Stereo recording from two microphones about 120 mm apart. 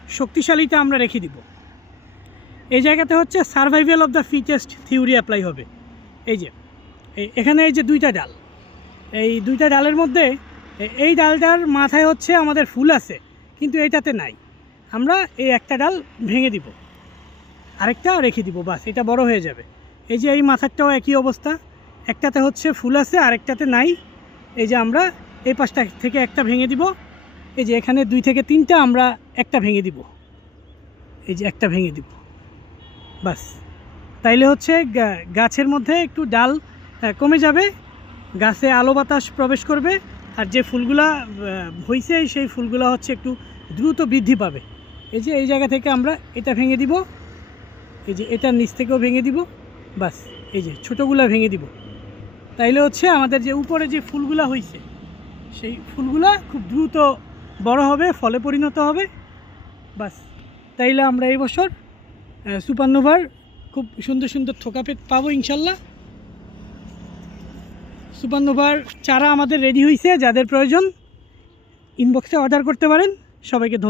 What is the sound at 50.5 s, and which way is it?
Speech, 45° left (ahead or behind).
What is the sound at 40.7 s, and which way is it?
Speech, 15° left (ahead or behind).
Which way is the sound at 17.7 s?
40° left (ahead or behind).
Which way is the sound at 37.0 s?
30° left (ahead or behind).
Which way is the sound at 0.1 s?
50° left (ahead or behind).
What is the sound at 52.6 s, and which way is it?
Speech, 45° left (ahead or behind).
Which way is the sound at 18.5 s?
40° left (ahead or behind).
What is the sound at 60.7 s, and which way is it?
Speech, 35° left (ahead or behind).